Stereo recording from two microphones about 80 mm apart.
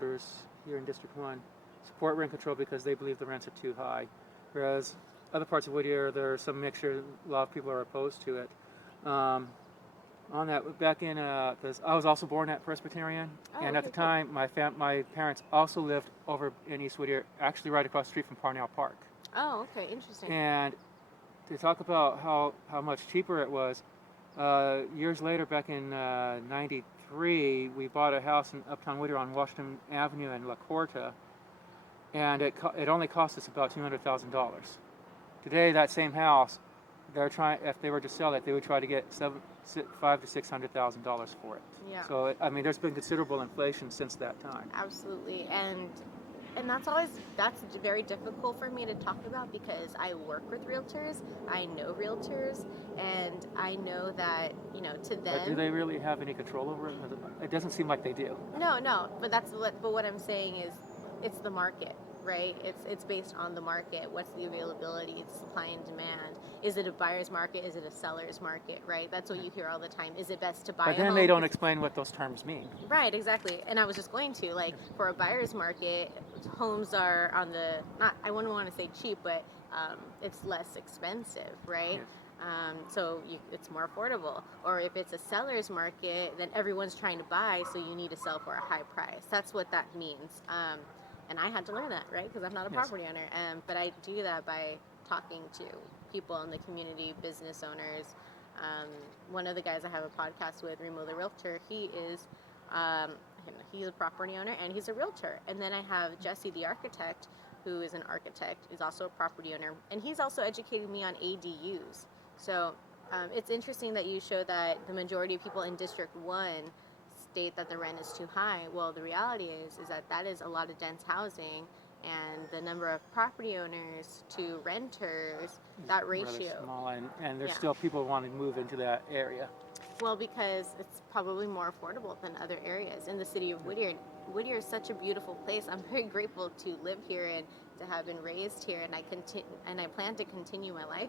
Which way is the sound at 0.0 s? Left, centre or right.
Right.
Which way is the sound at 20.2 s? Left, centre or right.
Right.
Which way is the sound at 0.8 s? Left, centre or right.
Right.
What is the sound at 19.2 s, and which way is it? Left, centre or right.
A woman's voice, left.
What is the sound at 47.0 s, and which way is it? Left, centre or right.
A woman's voice, left.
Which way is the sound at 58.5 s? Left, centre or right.
Left.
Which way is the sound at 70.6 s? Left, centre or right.
Left.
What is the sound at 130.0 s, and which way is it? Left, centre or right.
A woman's voice, left.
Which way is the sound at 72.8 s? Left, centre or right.
Left.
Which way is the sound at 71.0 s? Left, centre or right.
Right.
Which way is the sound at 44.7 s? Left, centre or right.
Left.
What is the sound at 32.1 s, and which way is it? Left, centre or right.
Speech, right.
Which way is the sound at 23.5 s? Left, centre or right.
Right.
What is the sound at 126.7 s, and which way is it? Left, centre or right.
Speech, right.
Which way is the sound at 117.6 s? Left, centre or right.
Left.